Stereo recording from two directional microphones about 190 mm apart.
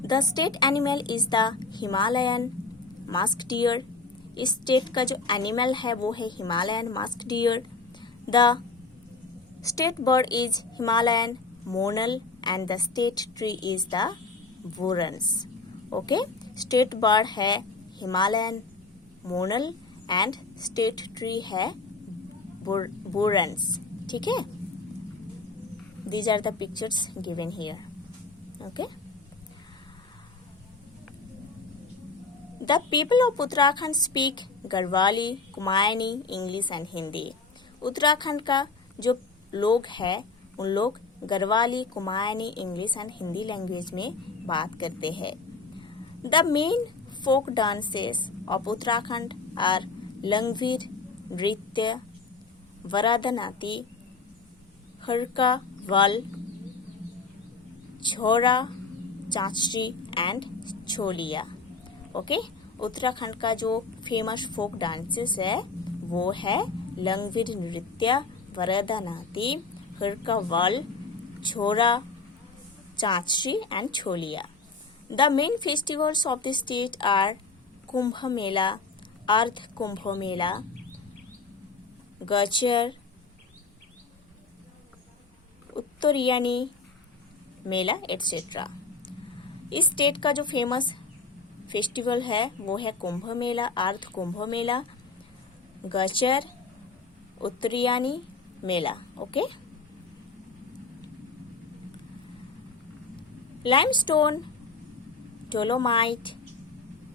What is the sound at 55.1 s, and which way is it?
A woman's voice, 25° left (ahead or behind).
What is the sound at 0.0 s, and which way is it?
A woman's voice, 20° left (ahead or behind).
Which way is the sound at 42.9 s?
25° left (ahead or behind).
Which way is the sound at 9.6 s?
20° left (ahead or behind).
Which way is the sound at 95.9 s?
25° left (ahead or behind).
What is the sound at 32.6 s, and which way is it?
A woman's voice, 25° left (ahead or behind).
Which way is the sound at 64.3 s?
25° left (ahead or behind).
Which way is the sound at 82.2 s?
25° left (ahead or behind).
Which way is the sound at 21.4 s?
20° left (ahead or behind).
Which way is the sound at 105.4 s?
25° left (ahead or behind).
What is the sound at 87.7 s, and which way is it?
A woman's voice, 25° left (ahead or behind).